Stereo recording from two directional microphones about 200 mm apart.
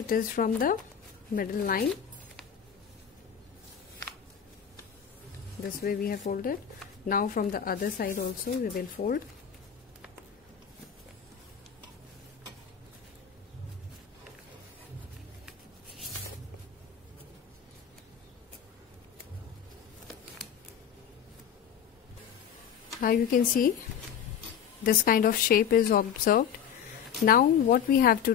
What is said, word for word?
It is from the middle line. This way we have folded. Now from the other side also we will fold. Now you can see this kind of shape is observed. Now what we have to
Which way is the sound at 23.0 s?
45° left (ahead or behind).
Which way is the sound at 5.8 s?
50° left (ahead or behind).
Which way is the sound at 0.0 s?
45° left (ahead or behind).